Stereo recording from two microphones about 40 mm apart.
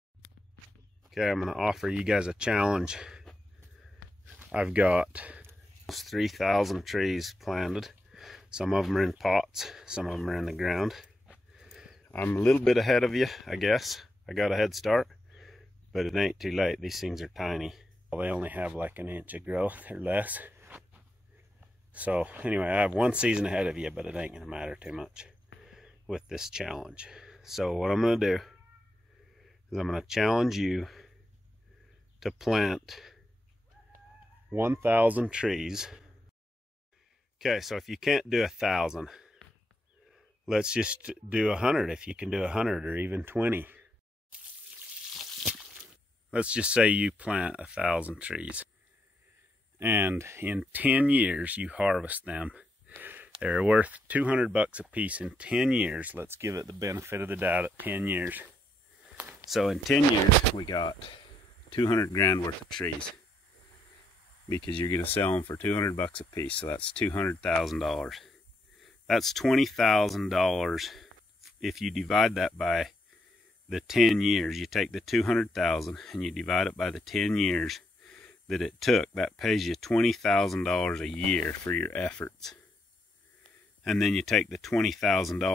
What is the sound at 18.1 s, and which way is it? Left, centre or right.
Speech, right.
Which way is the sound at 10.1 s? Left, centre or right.
Centre.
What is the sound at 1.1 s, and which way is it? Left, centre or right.
Speech, centre.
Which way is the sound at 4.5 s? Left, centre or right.
Right.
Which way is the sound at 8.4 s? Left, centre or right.
Centre.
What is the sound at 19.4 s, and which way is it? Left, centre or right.
Speech, right.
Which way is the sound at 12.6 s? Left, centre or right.
Centre.